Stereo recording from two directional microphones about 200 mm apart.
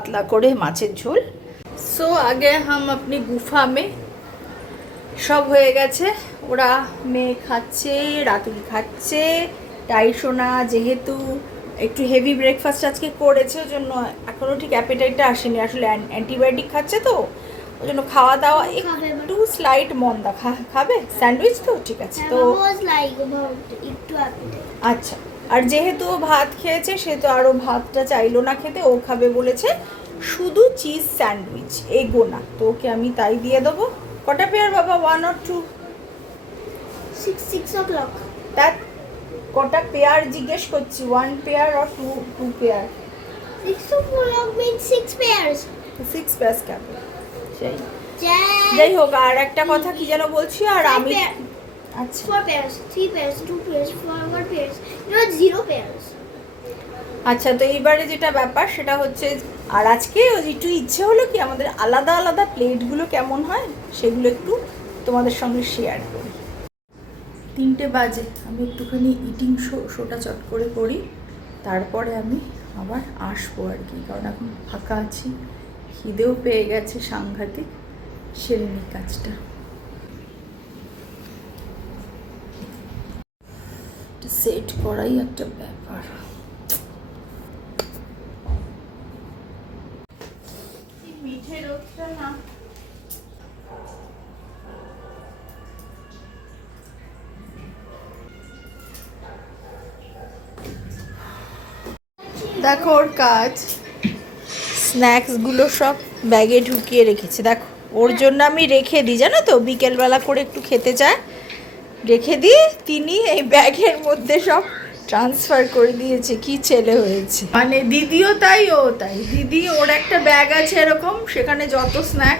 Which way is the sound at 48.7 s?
5° left (ahead or behind).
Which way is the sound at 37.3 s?
15° right (ahead or behind).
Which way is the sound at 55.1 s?
45° left (ahead or behind).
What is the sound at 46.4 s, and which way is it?
A woman's voice, 10° left (ahead or behind).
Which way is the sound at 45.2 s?
45° left (ahead or behind).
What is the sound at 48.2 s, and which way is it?
Child singing, 45° left (ahead or behind).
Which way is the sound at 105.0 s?
Centre (ahead or behind).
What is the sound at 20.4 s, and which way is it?
A woman's voice, 10° left (ahead or behind).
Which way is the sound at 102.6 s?
15° left (ahead or behind).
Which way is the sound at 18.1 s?
5° left (ahead or behind).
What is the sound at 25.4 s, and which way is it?
A woman's voice, 5° left (ahead or behind).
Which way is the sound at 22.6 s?
40° left (ahead or behind).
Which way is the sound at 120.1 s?
5° left (ahead or behind).